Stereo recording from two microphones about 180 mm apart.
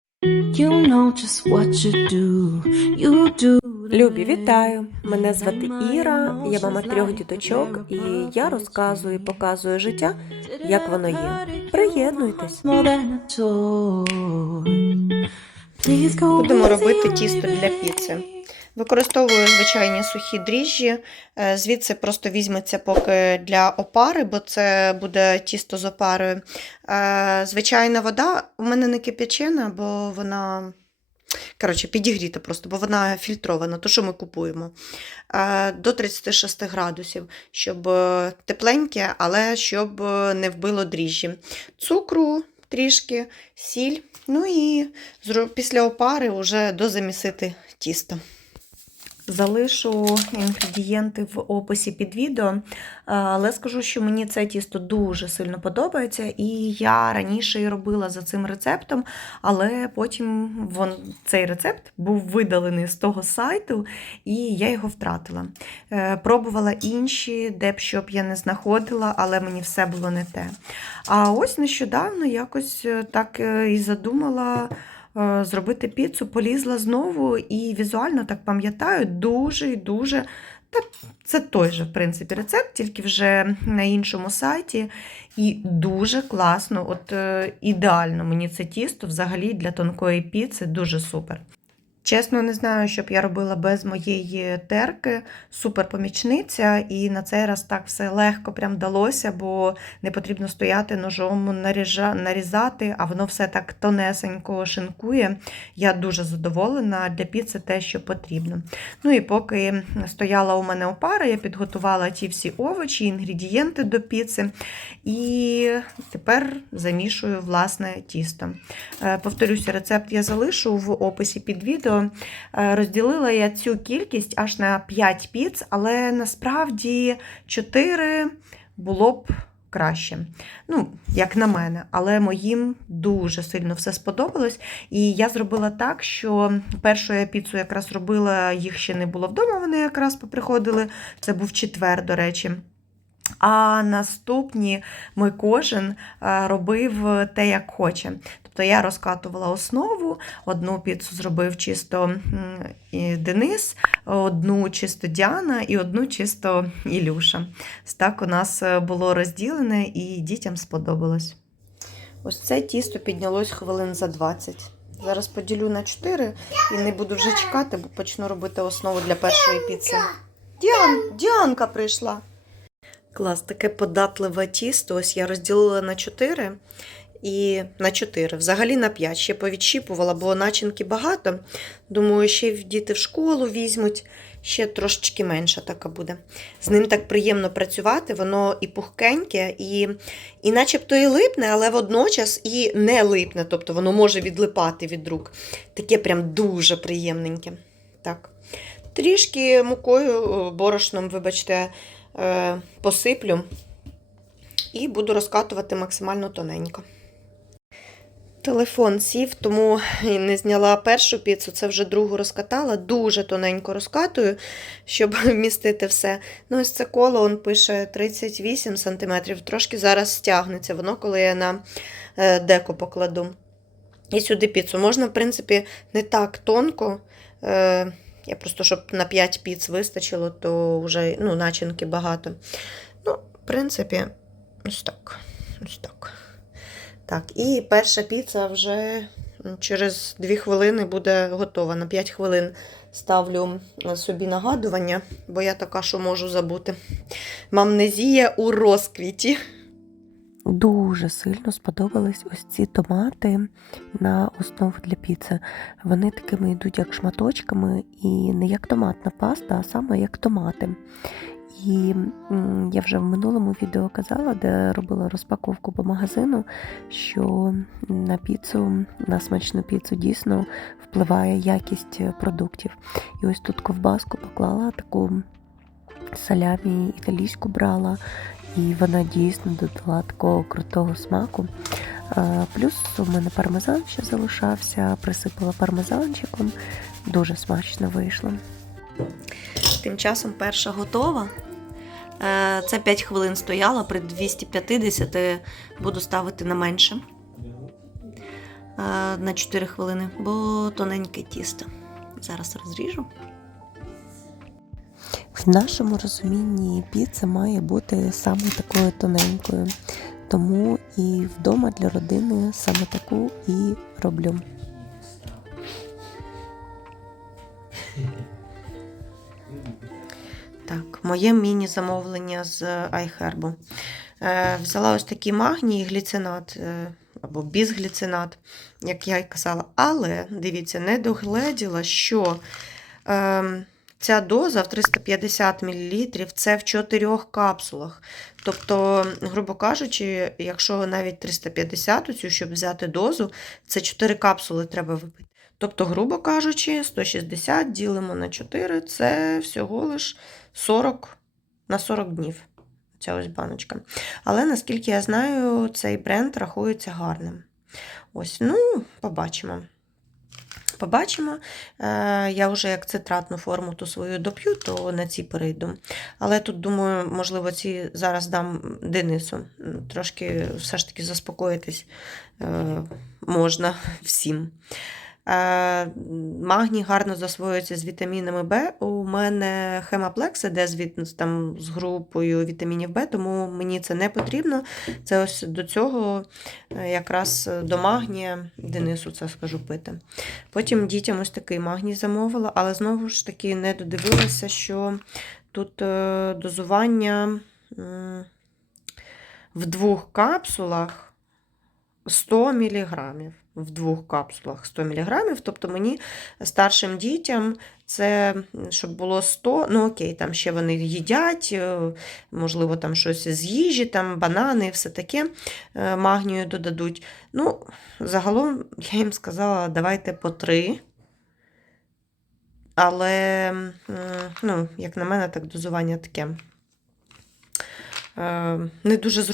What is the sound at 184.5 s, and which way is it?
Speech, 5° right (ahead or behind).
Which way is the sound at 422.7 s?
Centre (ahead or behind).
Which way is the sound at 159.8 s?
Centre (ahead or behind).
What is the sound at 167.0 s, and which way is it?
Speech, 15° left (ahead or behind).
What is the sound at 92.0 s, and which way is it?
Speech, 15° left (ahead or behind).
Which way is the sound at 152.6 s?
15° left (ahead or behind).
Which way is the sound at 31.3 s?
Centre (ahead or behind).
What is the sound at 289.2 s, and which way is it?
Speech, centre (ahead or behind).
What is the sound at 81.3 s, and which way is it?
Speech, 15° left (ahead or behind).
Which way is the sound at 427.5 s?
5° left (ahead or behind).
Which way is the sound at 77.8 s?
10° left (ahead or behind).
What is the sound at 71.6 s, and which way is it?
Speech, 10° left (ahead or behind).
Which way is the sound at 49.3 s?
20° left (ahead or behind).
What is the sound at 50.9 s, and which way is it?
Speech, 15° left (ahead or behind).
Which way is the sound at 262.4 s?
5° left (ahead or behind).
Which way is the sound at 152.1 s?
Centre (ahead or behind).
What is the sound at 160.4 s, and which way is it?
Speech, 20° left (ahead or behind).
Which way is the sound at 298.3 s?
Centre (ahead or behind).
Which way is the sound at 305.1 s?
30° left (ahead or behind).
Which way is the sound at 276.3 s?
20° left (ahead or behind).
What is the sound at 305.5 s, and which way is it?
Speech, 30° left (ahead or behind).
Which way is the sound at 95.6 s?
15° left (ahead or behind).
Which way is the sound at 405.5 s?
10° left (ahead or behind).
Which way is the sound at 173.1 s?
10° right (ahead or behind).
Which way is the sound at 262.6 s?
20° left (ahead or behind).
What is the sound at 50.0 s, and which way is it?
Speech, 5° right (ahead or behind).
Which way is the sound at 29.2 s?
5° right (ahead or behind).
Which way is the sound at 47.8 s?
Centre (ahead or behind).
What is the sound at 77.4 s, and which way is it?
Speech, 35° left (ahead or behind).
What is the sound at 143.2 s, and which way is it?
Speech, 10° left (ahead or behind).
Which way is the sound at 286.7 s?
20° left (ahead or behind).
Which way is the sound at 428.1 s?
5° left (ahead or behind).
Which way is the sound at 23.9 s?
Centre (ahead or behind).